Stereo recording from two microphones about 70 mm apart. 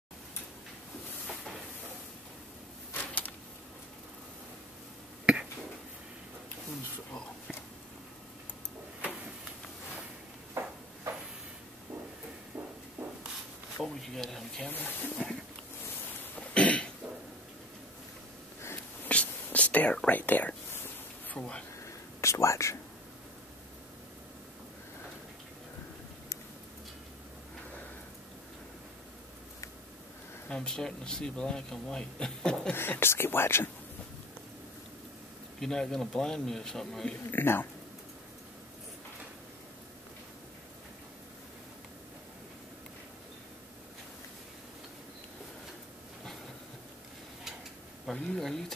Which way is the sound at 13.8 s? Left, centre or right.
Centre.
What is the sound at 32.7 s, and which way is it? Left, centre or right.
Speech, left.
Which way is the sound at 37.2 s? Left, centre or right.
Left.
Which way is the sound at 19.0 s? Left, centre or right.
Centre.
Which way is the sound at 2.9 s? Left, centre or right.
Left.